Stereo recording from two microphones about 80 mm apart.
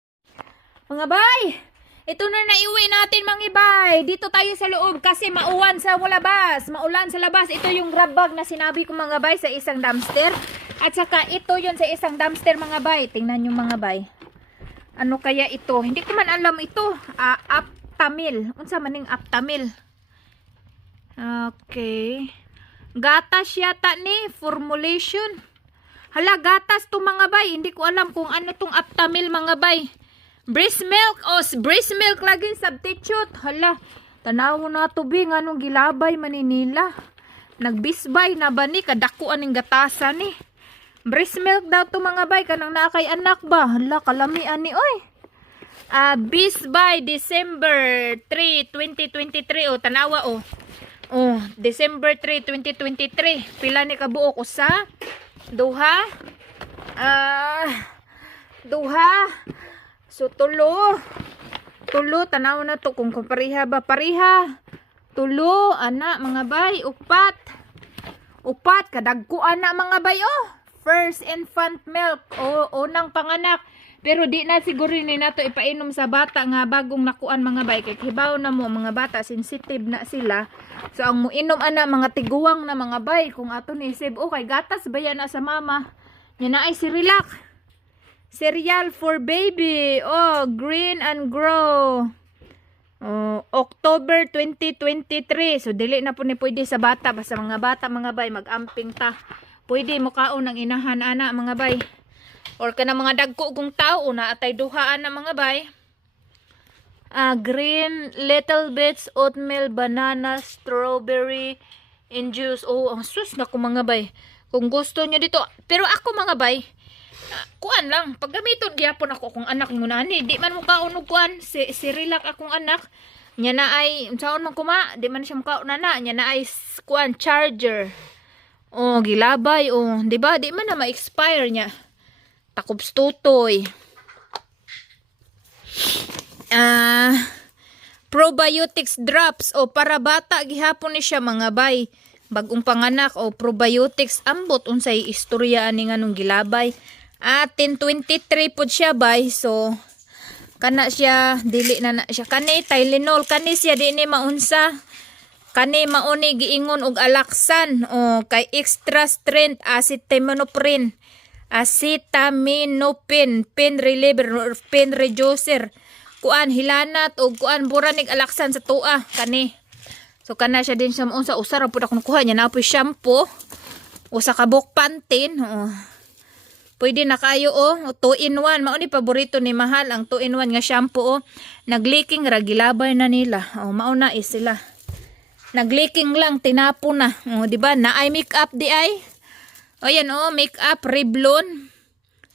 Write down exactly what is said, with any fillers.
Mga bay, ito na naiuwi natin mga bay. Dito tayo sa loob kasi mauwan sa labas. Maulan sa labas. Ito yung grab bag na sinabi ko mga bay sa isang dumpster. At saka ito yun sa isang dumpster mga bay. Tingnan nyo mga bay. Ano kaya ito? Hindi ko man alam ito. Uh, Aptamil. Unsa maning Aptamil? Okay. Gatas yata ni. Formulation. Hala, gatas to mga bay. Hindi ko alam kung ano tong Aptamil mga bay. Breast milk o oh, breast milk lagi substitute. Hala, tanaw na tubig anong gilabay maninila. Nagbisbay na ba ni kadakuan ning gatasan ni. Breast milk daw to mga bay kanang naa kay anak ba. Hala, kalamian ni oy. Ah, uh, bisbay December three, twenty twenty-three o oh, tanawa o. Oh. oh, December three, twenty twenty-three. Pila ni kabuok usa? Duha? Ah, uh, duha. So, tulo. Tulo, tanaw na to kung pariha ba. Pariha. Tulo, ana, mga bay. Upat. Upat, kadagkuan na mga bay, oh. First infant milk. O, unang panganak. Pero di na siguro ni nato ipainom sa bata nga bagong nakuan mga bay. Kaya hibaw na mo, mga bata, sensitive na sila. So, ang muinom, ana, mga tiguang na mga bay. Kung ato ni isib, oh, kay gatas ba yan na sa mama. Yan na ay si Relax. Cereal for baby. Oh, green and grow. Oh, October twenty twenty-three. So, dili na po ni pwede sa bata. Basta mga bata, mga bay, mag-amping ta. Pwede mo kaon ng inahan, ana, mga bay. Or ka na mga dagko kung tao na atay duhaan na mga bay. Ah, green, little bits, oatmeal, banana, strawberry, and juice. Oh, ang sus na ko mga bay. Kung gusto nyo dito. Pero ako mga bay, kuan lang, paggamiton gyapon ako kung anak mo na ni, di man mo kaon og kuan, si, si Relax akong anak, nya na ay unsaon man kuma, di man siya makaon na na, nya na ay kuan charger. Oh, gilabay oh, di ba? Di man na ma-expire nya. Takobs tutoy. Ah, uh, probiotics drops o oh, para bata gihapon ni siya mga bay. Bagong panganak o oh, probiotics ambot unsay istorya ani nganong gilabay. At ten twenty-three po siya bay. So, kana siya, dili na na siya. Kani, Tylenol. Kani siya, di ni maunsa. Kani, mauni, giingon og alaksan. O, kay extra strength, acetaminophen. Acetaminophen. Pain reliever, pain reducer. Kuan, hilanat, o kuan, buranig alaksan sa tua. Kani. So, kana siya din siya maunsa. Usara po na kung nakuha niya. Napoy shampoo. Usa kabok Pantene. O, pwede na kayo oh, two in one. Mao ni paborito ni Mahal ang two in one nga shampoo oh. Nagleaking ra gilabay na nila. Oh, mao na is sila. Nagleaking lang tinapo na. Oh, di ba? Na ay makeup di ay. Oh, yan oh, makeup Revlon.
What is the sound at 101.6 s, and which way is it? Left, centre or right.
Speech, left.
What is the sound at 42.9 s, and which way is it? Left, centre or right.
A woman's voice, left.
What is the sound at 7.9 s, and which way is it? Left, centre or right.
A woman's voice, left.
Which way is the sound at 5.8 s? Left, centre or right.
Left.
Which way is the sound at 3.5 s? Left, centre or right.
Left.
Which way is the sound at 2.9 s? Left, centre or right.
Left.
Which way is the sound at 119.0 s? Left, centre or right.
Left.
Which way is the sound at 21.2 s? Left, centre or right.
Centre.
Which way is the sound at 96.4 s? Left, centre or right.
Left.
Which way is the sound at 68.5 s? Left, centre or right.
Left.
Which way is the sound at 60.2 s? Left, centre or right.
Left.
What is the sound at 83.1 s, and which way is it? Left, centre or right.
A woman's voice, left.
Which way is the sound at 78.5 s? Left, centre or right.
Left.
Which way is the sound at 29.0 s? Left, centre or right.
Left.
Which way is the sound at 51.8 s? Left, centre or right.
Centre.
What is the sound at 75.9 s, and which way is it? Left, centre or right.
A woman's voice, left.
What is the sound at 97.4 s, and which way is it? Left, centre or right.
Speech, left.